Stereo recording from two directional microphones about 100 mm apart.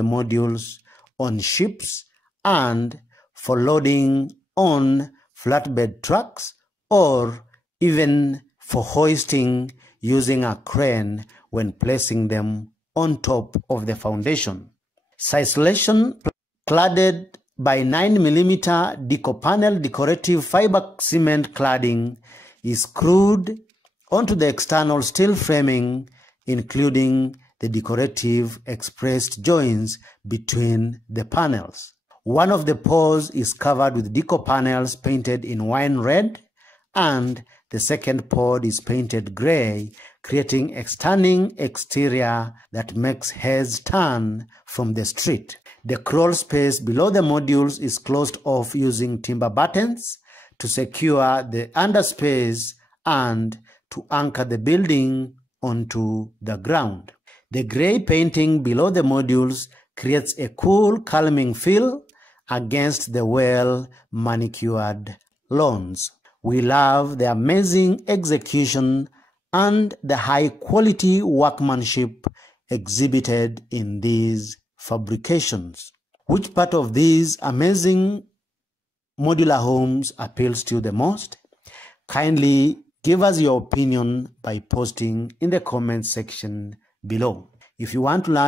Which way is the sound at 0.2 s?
30° left (ahead or behind).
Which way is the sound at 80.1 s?
20° left (ahead or behind).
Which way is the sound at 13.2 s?
30° left (ahead or behind).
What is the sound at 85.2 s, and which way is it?
Speech, 20° left (ahead or behind).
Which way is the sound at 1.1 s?
35° left (ahead or behind).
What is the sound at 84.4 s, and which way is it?
Speech, 40° left (ahead or behind).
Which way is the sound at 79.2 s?
45° left (ahead or behind).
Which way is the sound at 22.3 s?
25° left (ahead or behind).